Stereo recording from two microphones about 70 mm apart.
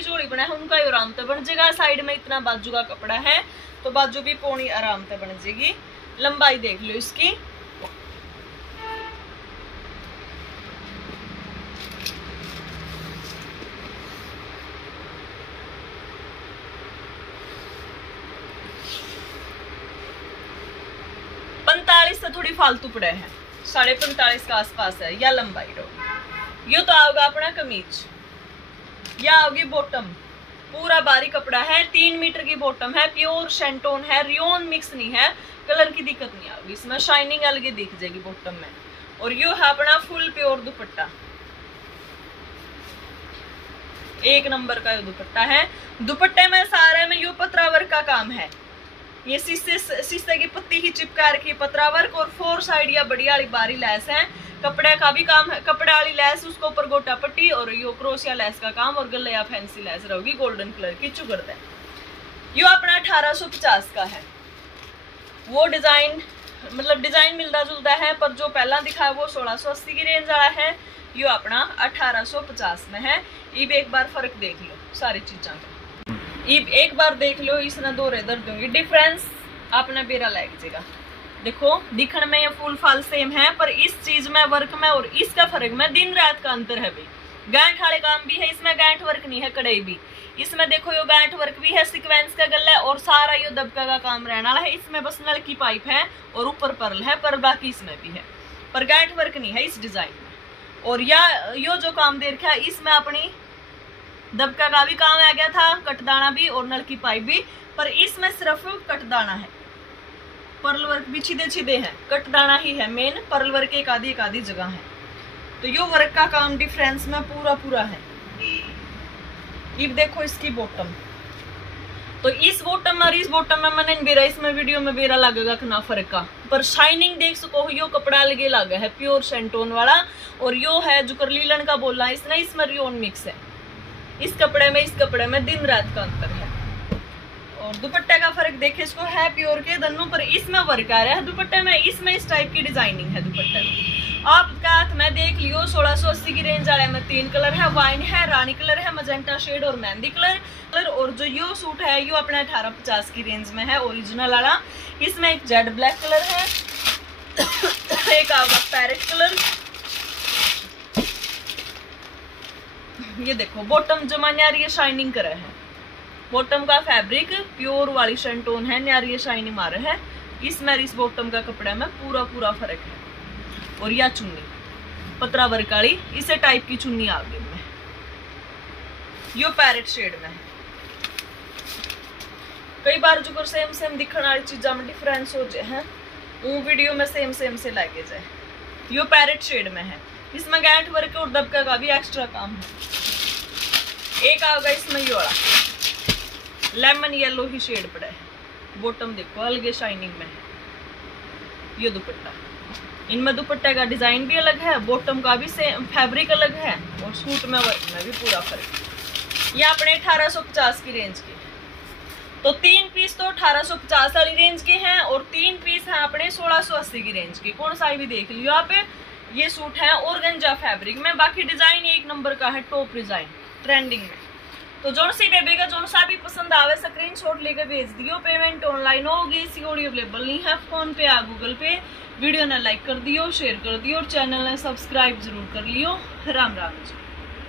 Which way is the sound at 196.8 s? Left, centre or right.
Right.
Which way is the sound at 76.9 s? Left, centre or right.
Right.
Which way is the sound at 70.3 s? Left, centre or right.
Centre.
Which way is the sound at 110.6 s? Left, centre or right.
Right.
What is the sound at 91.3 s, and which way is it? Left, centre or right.
A woman's voice, right.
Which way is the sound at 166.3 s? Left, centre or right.
Right.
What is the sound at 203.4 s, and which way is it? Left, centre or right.
A woman's voice, right.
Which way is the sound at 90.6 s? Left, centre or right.
Right.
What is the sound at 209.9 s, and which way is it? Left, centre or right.
Speech, right.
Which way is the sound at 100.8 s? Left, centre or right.
Right.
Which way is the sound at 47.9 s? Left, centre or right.
Right.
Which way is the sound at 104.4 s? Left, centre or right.
Right.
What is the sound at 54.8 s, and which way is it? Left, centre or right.
A woman's voice, right.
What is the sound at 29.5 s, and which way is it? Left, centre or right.
A man's voice, right.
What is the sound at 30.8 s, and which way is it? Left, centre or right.
Speech, right.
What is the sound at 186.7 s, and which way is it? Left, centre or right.
Speech, right.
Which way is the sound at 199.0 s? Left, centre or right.
Centre.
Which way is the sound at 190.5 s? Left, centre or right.
Right.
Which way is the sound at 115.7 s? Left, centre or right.
Right.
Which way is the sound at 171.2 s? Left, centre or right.
Centre.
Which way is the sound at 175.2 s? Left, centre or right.
Right.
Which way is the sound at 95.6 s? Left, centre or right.
Right.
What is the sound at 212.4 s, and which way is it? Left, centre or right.
Speech, right.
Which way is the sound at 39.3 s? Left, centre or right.
Right.